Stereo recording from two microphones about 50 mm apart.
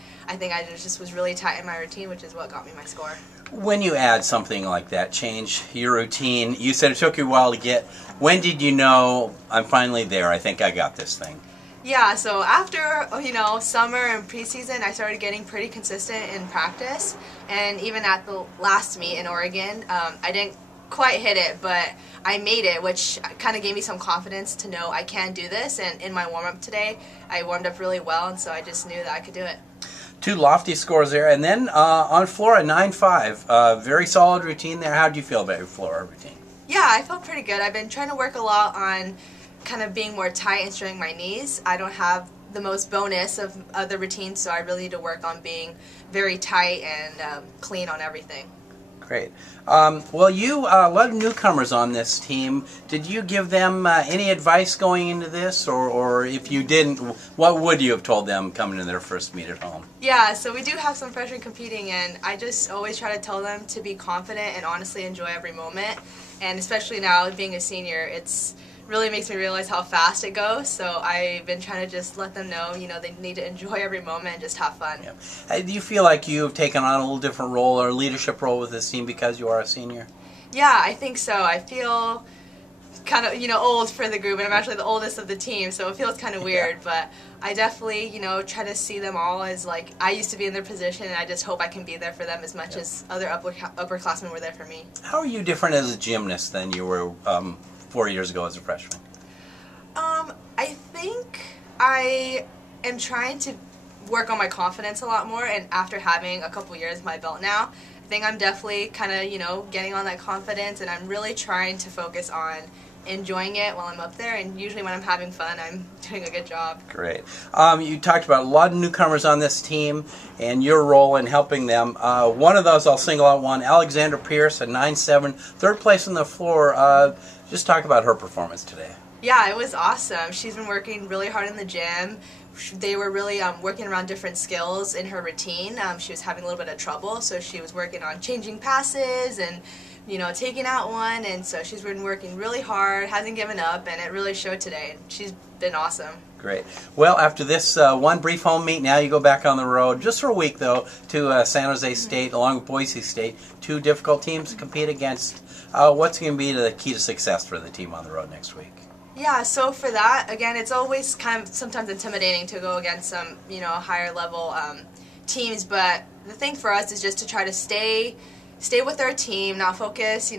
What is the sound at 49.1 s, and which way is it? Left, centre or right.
Speech, right.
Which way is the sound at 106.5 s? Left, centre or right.
Centre.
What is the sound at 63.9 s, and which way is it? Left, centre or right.
A woman's voice, centre.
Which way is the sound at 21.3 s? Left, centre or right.
Centre.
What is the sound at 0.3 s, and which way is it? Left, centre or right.
A woman's voice, centre.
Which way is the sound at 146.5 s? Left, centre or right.
Centre.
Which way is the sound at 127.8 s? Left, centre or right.
Centre.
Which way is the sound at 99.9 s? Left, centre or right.
Centre.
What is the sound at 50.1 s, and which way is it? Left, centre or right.
A woman's voice, centre.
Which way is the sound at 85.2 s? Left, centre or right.
Centre.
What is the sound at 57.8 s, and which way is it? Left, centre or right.
A woman's voice, centre.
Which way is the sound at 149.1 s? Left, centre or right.
Centre.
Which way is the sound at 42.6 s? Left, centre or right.
Centre.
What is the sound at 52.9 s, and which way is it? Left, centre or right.
A woman's voice, centre.